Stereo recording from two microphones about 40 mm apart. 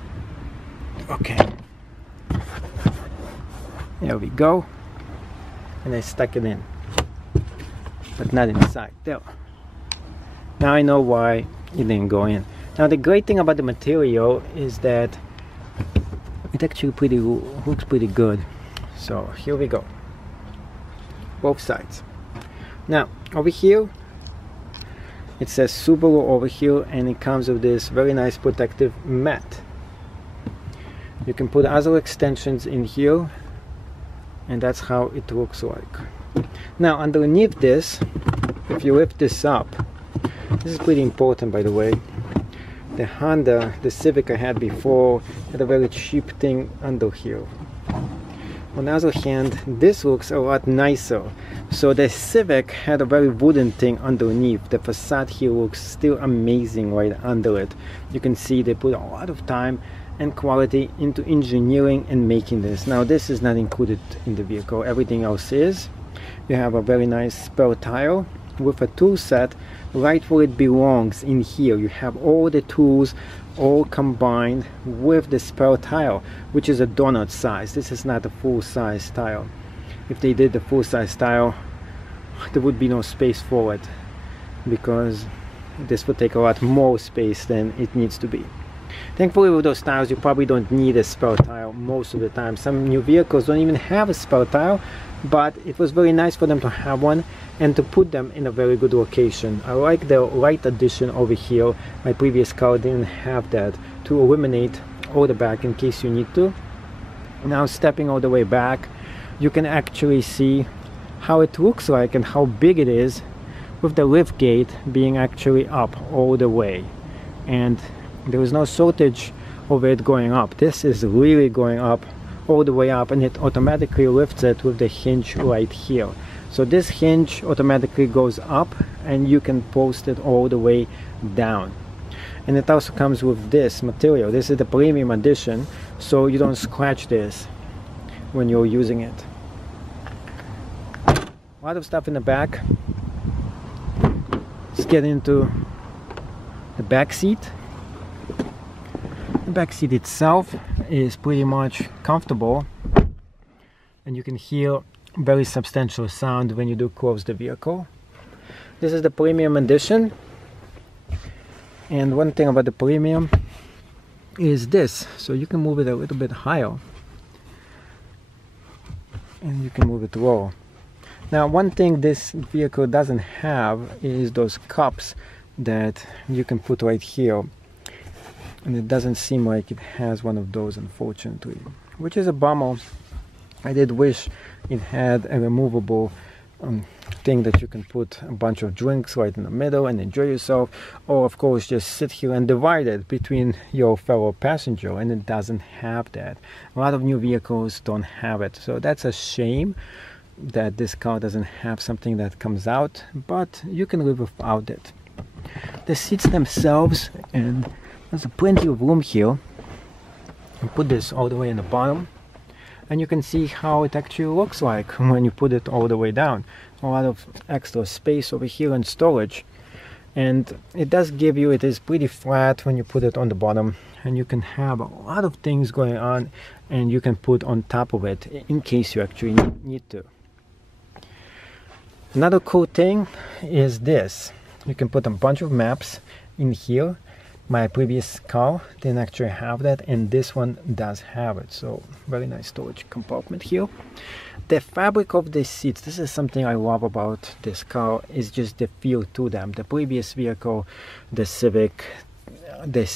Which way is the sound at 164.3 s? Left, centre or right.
Centre.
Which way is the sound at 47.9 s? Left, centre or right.
Left.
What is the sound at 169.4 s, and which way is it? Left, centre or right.
Speech, centre.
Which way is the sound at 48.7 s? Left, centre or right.
Centre.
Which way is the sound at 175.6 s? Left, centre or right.
Centre.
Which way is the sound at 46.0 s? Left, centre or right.
Centre.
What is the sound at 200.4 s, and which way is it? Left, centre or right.
Speech, centre.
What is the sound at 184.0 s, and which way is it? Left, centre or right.
Speech, right.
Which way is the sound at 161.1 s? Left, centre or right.
Right.